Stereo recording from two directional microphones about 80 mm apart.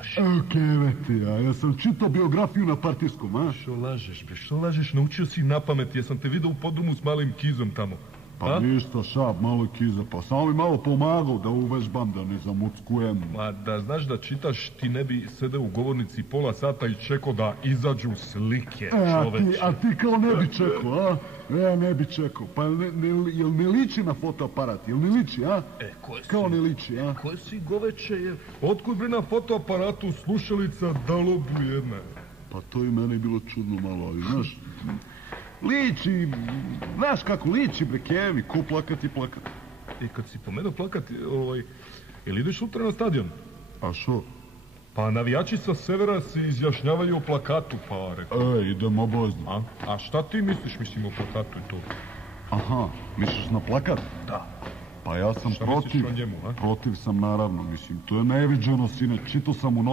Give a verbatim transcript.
Okej, ja, ja sam čitao biografiju na partijskom, a? Što lažeš, be, što lažeš? Naučio si na pamet, ja sam te vidio u podrumu s malim Kizom tamo. Pa a? Ništa, šap, malo Kiza, pa samo mi malo pomagao da uvežbam, da ne zamuckujem. Ma da znaš da čitaš, ti ne bi sedeo u govornici pola sata i čekao da izađu slike, čoveče. E, a ti, a ti kao ne bi čekao, a? E, ne bi čekao. Pa ne, ne, jel ne liči na fotoaparat, jel ne liči, a? E, koje si? Kao ne liči, a? Koje si, goveče, je? Otkud bi na fotoaparatu slušalica da lobu jedna? Pa to i mene je bilo čudno malo, ali znaš... Liči, znaš kako liči, brekevi, ko plakat i plakat. E, kad si pomenuo plakat, ovaj, jel ideš sutra na stadion? A što? Pa navijači sa severa se izjašnjavaju o plakatu, pa rekao. E, idem obavezno. A? A šta ti misliš, mislim, o plakatu i to? Aha, misliš na plakat? Da. Pa ja sam šta protiv, misliš o njemu, a? Protiv sam naravno, mislim, to je neviđeno, sine, čitao sam u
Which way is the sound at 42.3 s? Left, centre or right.
Left.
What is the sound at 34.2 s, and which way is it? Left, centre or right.
Speech, centre.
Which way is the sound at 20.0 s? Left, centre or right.
Left.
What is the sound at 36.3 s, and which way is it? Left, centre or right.
Speech, centre.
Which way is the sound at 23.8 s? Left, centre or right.
Left.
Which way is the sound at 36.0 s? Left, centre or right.
Left.